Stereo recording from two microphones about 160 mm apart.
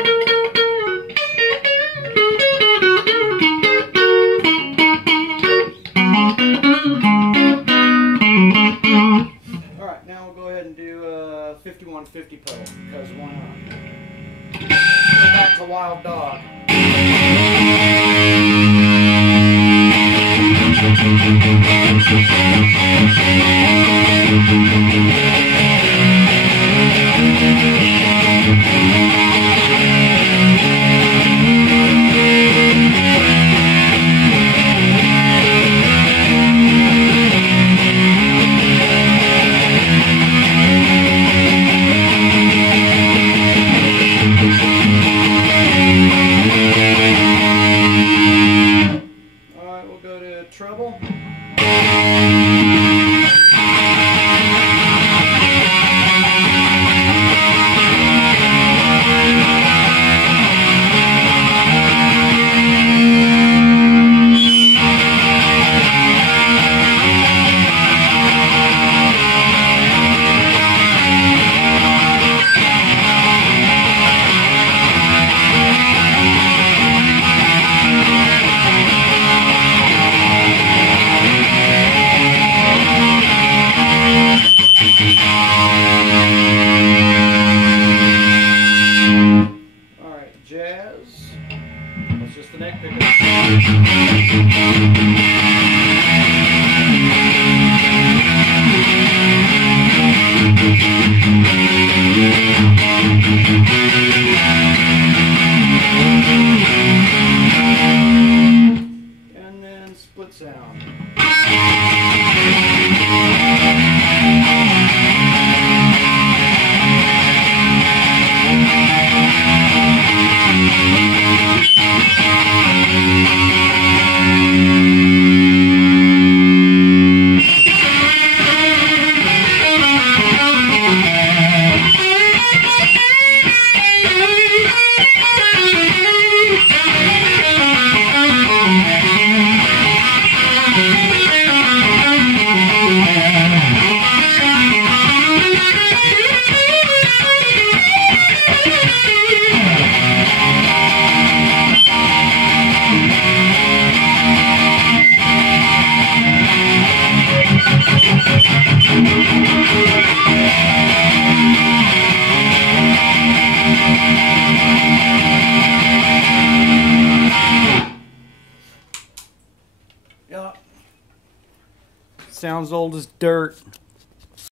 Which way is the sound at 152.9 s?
35° right (ahead or behind).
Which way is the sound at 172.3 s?
Centre (ahead or behind).